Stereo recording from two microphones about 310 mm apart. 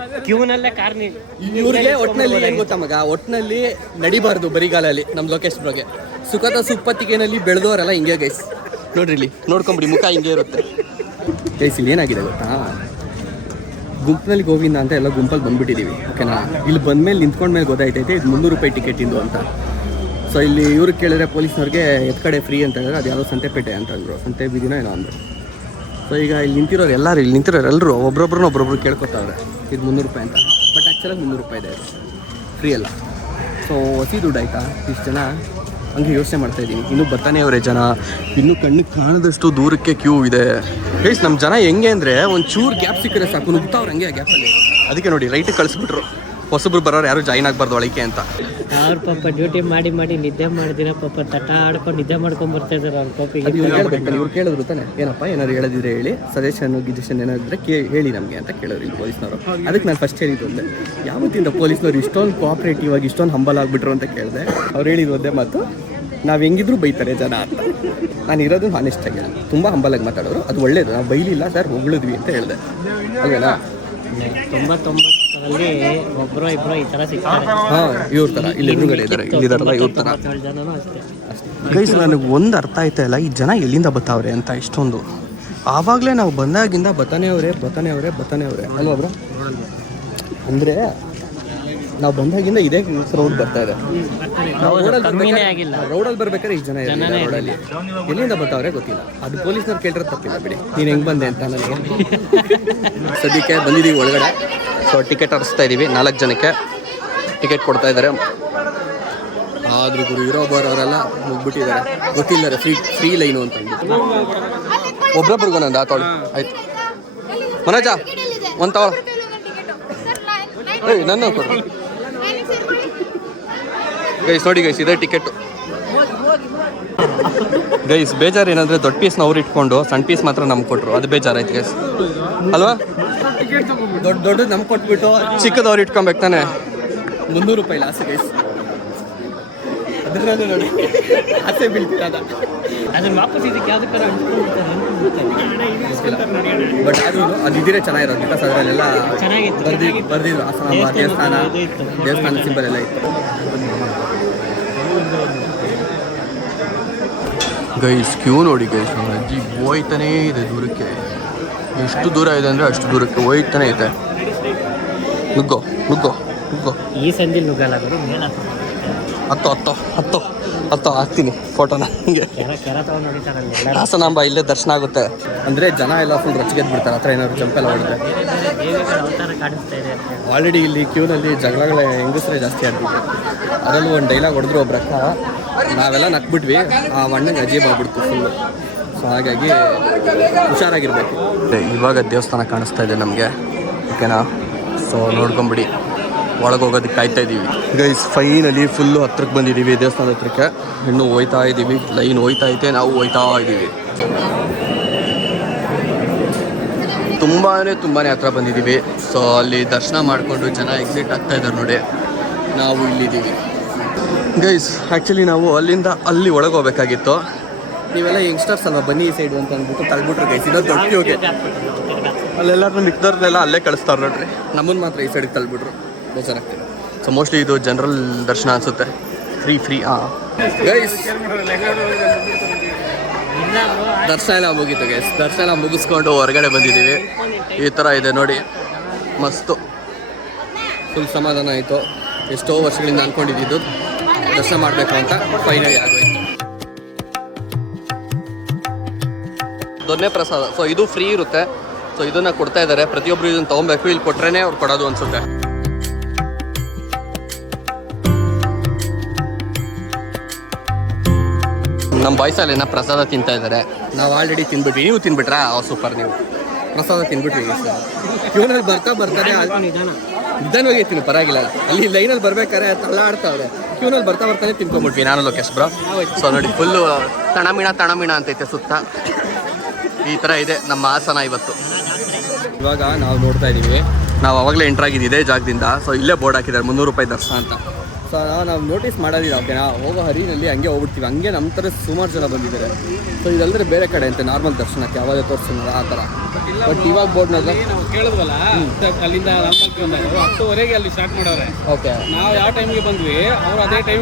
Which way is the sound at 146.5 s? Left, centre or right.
Left.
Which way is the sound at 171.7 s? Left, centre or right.
Centre.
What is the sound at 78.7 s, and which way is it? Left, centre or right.
Speech, left.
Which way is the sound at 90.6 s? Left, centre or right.
Centre.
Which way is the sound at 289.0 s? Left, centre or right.
Centre.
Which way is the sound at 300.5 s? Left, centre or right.
Left.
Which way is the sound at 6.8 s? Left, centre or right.
Centre.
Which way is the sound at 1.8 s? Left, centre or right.
Centre.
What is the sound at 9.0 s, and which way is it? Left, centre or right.
Speech, right.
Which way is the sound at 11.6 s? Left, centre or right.
Centre.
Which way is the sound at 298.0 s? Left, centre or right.
Left.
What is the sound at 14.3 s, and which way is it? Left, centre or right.
Speech, centre.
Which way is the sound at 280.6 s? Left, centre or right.
Centre.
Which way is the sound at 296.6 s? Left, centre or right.
Left.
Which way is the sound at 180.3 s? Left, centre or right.
Centre.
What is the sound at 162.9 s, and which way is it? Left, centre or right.
Speech, centre.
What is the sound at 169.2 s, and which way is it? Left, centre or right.
Speech, centre.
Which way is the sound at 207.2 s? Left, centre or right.
Centre.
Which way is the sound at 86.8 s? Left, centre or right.
Left.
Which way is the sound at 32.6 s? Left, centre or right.
Centre.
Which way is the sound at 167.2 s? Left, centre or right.
Left.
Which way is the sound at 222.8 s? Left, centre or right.
Centre.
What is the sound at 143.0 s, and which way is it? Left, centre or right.
Speech, left.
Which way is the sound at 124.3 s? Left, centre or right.
Centre.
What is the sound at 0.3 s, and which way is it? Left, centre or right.
A man's voice, right.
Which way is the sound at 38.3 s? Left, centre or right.
Right.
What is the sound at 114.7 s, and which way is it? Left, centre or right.
Chatter, right.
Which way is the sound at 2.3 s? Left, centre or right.
Right.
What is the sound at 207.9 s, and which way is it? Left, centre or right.
Speech, centre.